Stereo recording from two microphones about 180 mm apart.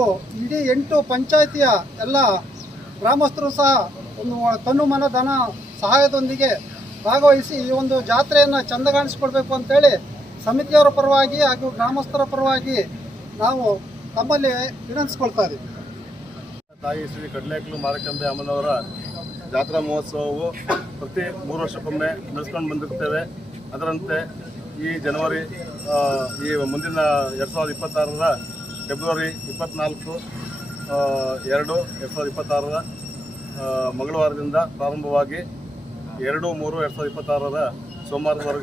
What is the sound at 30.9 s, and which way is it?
Speech, centre (ahead or behind).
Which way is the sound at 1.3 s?
45° right (ahead or behind).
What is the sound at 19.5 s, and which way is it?
Speech, centre (ahead or behind).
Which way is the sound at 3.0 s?
20° right (ahead or behind).